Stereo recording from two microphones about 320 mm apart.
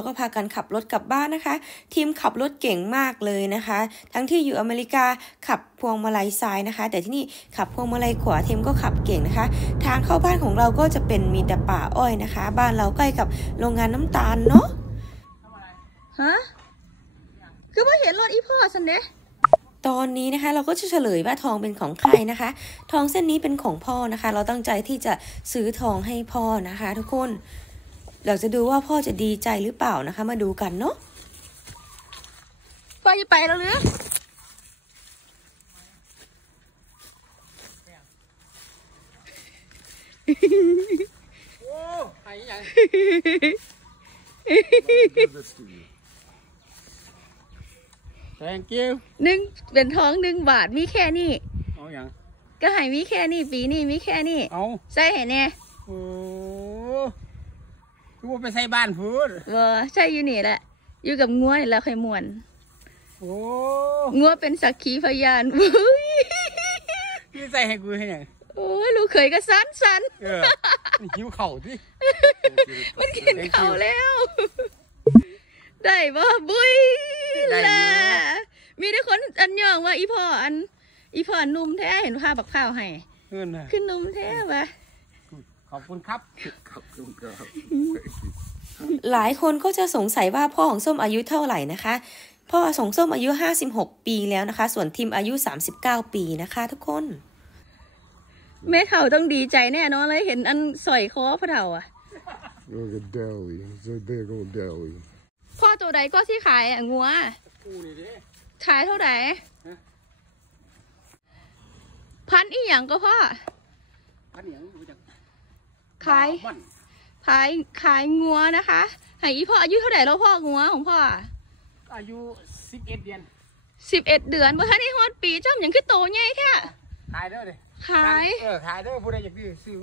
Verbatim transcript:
ก็พากันขับรถกลับบ้านนะคะทีมขับรถเก่งมากเลยนะคะทั้งที่อยู่อเมริกาขับพวงมาลัยซ้ายนะคะแต่ที่นี่ขับพวงมาลัยขวาทีมก็ขับเก่งนะคะทางเข้าบ้านของเราก็จะเป็นมีแต่ป่าอ้อยนะคะบ้านเราใกล้กับโรงงานน้ำตาลเนาะฮะคือว่าเห็นรถอีพ่อสันเดะตอนนี้นะคะเราก็จะเฉลยว่าทองเป็นของใครนะคะทองเส้นนี้เป็นของพ่อนะคะเราตั้งใจที่จะซื้อทองให้พ่อนะคะทุกคนเราจะดูว่าพ่อจะดีใจหรือเปล่านะคะมาดูกันเนาะพ่อจะไปแล้วหรือโอ้ไอ้ยังthank you หนึ่งเป็นทองหนึ่งบาทมีแค่นี้เอาอย่างก็ให้มีแค่นี้ปีนี้มีแค่นี้เอาใส่ให้แน่โอ้กูไปใส่บ้านพูดเออใช่อยู่นี่แหละอยู่กับงัวนี่แล้วใครมวนโอ้งัวเป็นสักขีพยานพี่ใส่ให้กูให้ไงโอ้ยลูกเขยก็สันสันเออหิวเข่าดิมันกินเข่าแล้วได้บ่บุ้ยล่ะมีแต่คนอันยองว่าอีพ่ออันอีพ่อนุ่มแท้เห็นผ้าบักข้าวให้ขึ้นนุ่มแท้วะขอบคุณครับขอบคุณครับหลายคนก็จะสงสัยว่าพ่อของส้มอายุเท่าไหร่นะคะพ่อของส้มอายุห้าสิบหกปีแล้วนะคะส่วนทิมอายุสามสิบเก้าปีนะคะทุกคนแม่เฒ่าต้องดีใจแน่นอนเลยเห็นอันสอยคอพ่อเฒ่าอ่ะพ่อตัวใดก็ที่ขายอ่ะงัวขายเท่าไหร่พันอีหยังก็พ่อขายขายขายงัวนะคะให้อีพ่ออายุเท่าไหร่แล้วพ่องัวของพ่ออายุสิบเอ็ดเดือนสิบเอ็ดเดือนบ่ทันได้ฮอดปีจ้ำอย่างคือโตใหญ่แท้ขายเด้อเลยขายเออขายเด้อผู้ใดอยากซื้อ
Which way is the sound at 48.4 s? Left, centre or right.
Centre.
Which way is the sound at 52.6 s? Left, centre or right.
Left.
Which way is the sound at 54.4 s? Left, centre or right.
Centre.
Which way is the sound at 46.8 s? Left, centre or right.
Centre.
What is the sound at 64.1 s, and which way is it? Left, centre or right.
A woman's voice, left.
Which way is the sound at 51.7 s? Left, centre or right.
Centre.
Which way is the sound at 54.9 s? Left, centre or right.
Left.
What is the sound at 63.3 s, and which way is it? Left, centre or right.
Speech, centre.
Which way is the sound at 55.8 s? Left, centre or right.
Centre.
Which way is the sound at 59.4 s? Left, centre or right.
Left.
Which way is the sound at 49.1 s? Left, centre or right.
Left.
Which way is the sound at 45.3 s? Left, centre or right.
Centre.